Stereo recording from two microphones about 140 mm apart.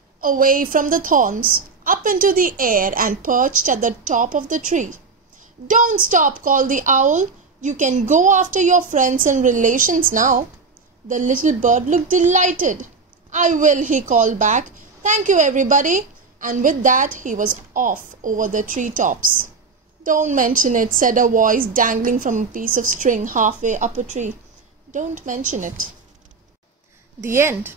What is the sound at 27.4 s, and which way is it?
A woman's voice, 15° right (ahead or behind).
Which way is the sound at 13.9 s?
65° right (ahead or behind).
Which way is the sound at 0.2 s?
85° right.